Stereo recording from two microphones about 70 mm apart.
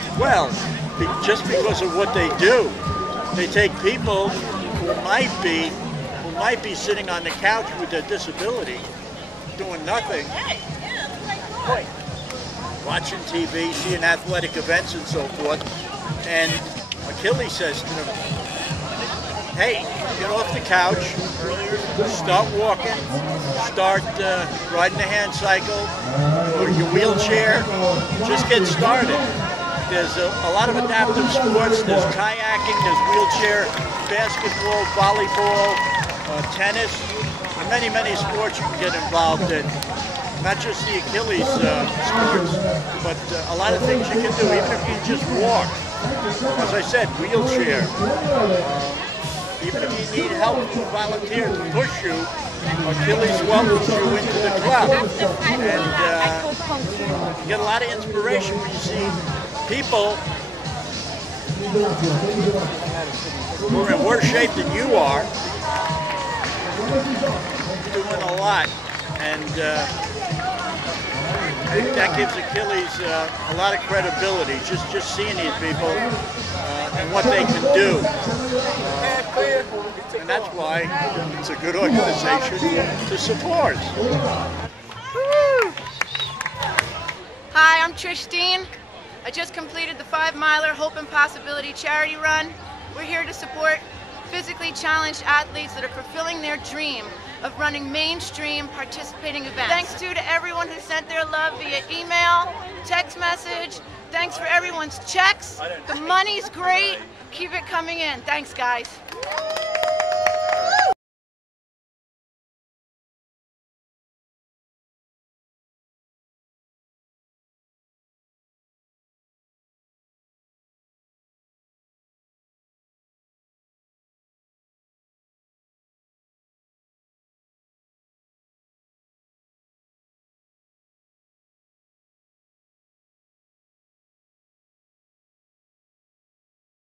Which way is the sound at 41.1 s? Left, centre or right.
Centre.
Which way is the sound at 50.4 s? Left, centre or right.
Centre.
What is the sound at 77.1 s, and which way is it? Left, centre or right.
Speech, centre.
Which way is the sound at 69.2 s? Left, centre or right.
Centre.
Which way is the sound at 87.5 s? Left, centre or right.
Centre.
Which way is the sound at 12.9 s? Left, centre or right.
Centre.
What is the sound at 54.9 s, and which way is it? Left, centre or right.
Speech, right.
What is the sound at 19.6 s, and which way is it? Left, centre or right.
Speech, centre.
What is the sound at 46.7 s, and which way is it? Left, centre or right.
Speech, centre.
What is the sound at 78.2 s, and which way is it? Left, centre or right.
Speech, right.